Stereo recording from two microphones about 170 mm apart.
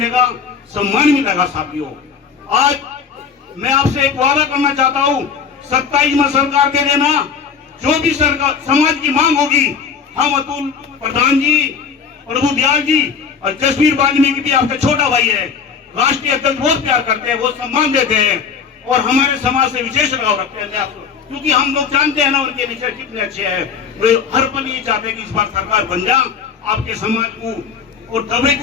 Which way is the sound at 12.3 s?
40° right (ahead or behind).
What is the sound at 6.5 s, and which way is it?
A man's voice, 40° right (ahead or behind).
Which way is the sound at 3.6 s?
40° right (ahead or behind).